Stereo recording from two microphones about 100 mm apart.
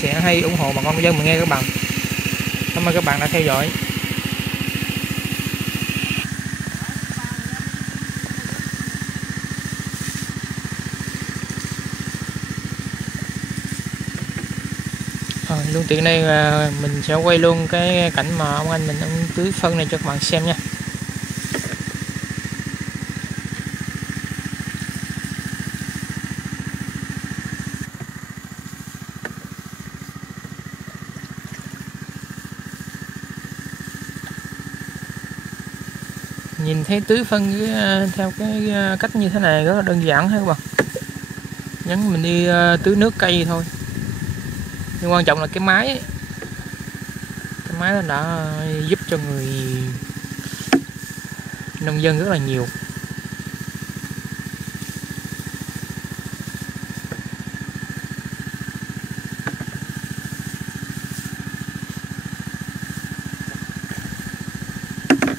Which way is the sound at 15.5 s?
10° left (ahead or behind).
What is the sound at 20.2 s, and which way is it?
Speech, 25° left (ahead or behind).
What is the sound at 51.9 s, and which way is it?
Speech, 15° right (ahead or behind).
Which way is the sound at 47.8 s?
Centre (ahead or behind).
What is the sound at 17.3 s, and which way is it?
Speech, 15° left (ahead or behind).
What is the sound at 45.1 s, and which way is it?
Speech, 5° left (ahead or behind).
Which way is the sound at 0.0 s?
15° left (ahead or behind).